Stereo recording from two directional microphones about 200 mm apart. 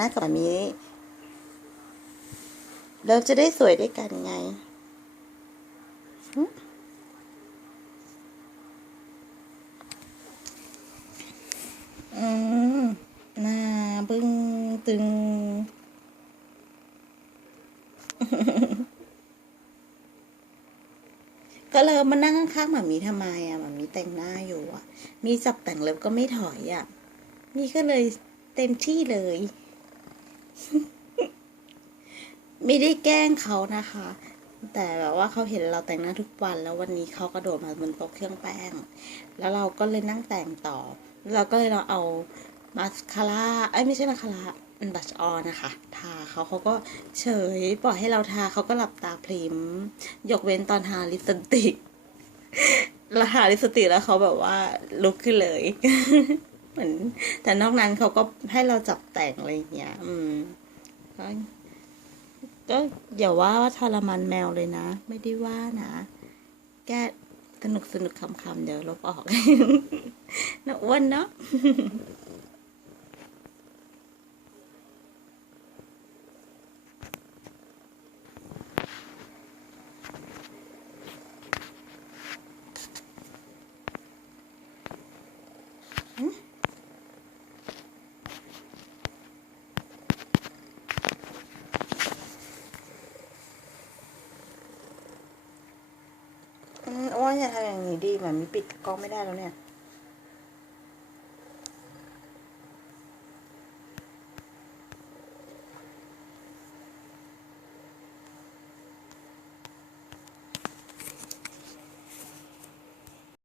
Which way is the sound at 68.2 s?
45° right (ahead or behind).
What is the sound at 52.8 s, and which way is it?
Speech, 45° right (ahead or behind).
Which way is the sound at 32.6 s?
40° right (ahead or behind).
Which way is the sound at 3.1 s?
5° right (ahead or behind).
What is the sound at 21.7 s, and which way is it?
Speech, 40° right (ahead or behind).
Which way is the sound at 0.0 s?
10° left (ahead or behind).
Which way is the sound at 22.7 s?
45° right (ahead or behind).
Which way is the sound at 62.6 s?
35° right (ahead or behind).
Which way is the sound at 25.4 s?
55° right (ahead or behind).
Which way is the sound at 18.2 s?
40° right (ahead or behind).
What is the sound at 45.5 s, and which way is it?
A woman's voice, 40° right (ahead or behind).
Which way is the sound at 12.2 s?
40° right (ahead or behind).